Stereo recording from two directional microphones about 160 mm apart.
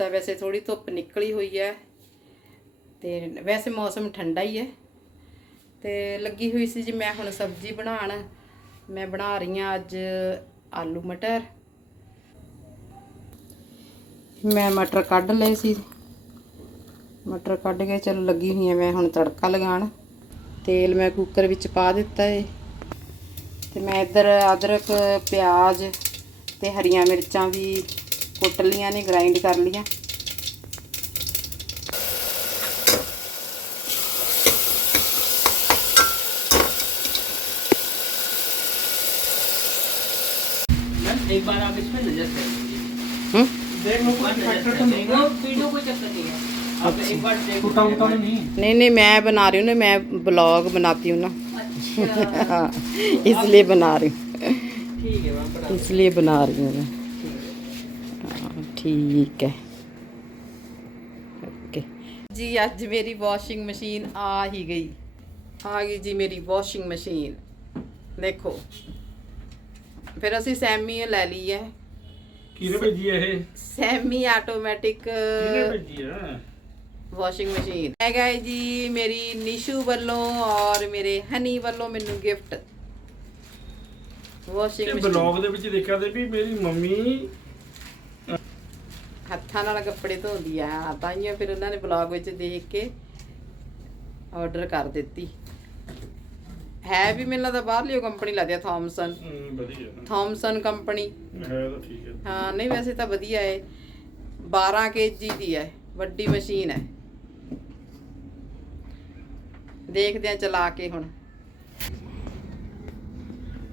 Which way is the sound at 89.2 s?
10° right (ahead or behind).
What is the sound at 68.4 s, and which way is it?
Speech, 5° right (ahead or behind).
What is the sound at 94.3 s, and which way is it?
Speech, 10° right (ahead or behind).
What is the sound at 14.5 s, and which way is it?
Speech, 5° left (ahead or behind).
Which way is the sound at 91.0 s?
10° right (ahead or behind).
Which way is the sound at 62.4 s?
Centre (ahead or behind).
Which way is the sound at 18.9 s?
20° left (ahead or behind).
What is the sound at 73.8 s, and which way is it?
Speech, 10° right (ahead or behind).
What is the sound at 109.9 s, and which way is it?
A man's voice, 5° right (ahead or behind).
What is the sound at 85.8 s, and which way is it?
Speech, 15° left (ahead or behind).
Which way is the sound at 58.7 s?
5° left (ahead or behind).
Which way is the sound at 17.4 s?
10° left (ahead or behind).